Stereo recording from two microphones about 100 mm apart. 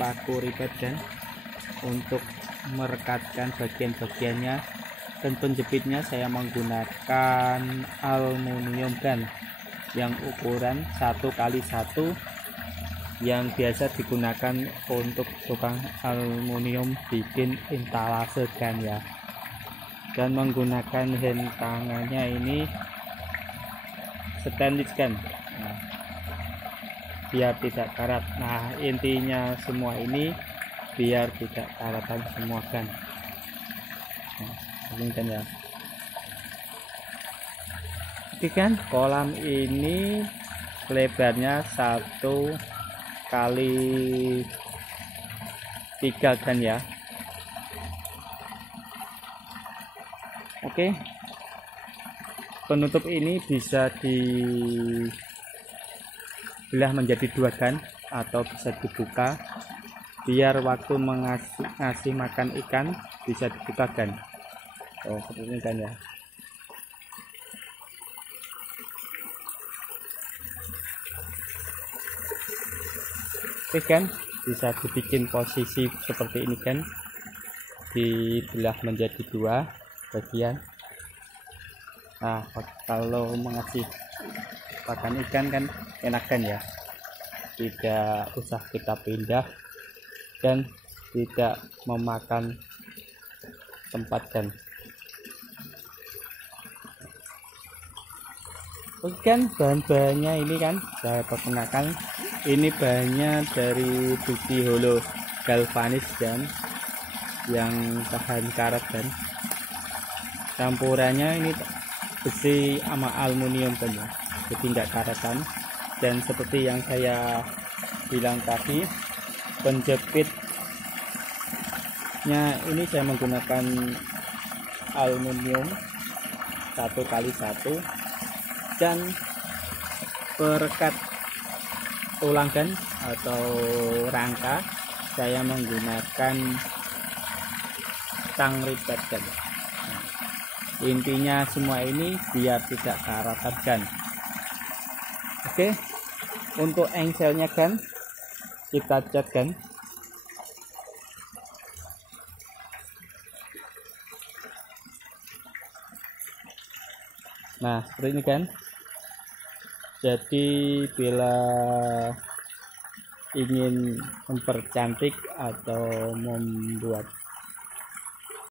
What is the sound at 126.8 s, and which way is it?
Speech, 35° right (ahead or behind).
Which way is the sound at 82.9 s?
20° right (ahead or behind).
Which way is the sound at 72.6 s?
20° right (ahead or behind).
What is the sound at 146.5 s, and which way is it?
Speech, 20° right (ahead or behind).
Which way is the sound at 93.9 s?
10° right (ahead or behind).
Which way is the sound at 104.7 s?
Centre (ahead or behind).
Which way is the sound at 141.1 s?
15° right (ahead or behind).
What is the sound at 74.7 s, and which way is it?
Speech, 10° right (ahead or behind).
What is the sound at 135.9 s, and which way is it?
Speech, 15° right (ahead or behind).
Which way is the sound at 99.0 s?
25° right (ahead or behind).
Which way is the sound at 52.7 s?
20° right (ahead or behind).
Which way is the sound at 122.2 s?
15° right (ahead or behind).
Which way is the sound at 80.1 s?
25° right (ahead or behind).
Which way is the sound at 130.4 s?
15° right (ahead or behind).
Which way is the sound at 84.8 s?
30° right (ahead or behind).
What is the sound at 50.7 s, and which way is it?
Speech, 20° right (ahead or behind).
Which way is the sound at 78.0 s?
15° right (ahead or behind).